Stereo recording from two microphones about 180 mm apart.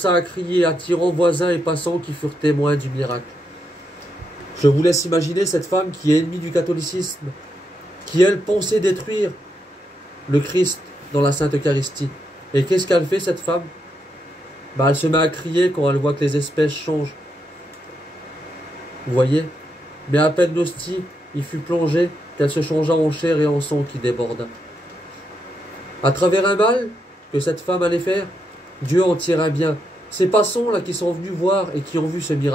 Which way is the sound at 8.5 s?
25° right (ahead or behind).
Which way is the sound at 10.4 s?
25° right (ahead or behind).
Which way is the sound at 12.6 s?
25° right (ahead or behind).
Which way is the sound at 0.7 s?
25° left (ahead or behind).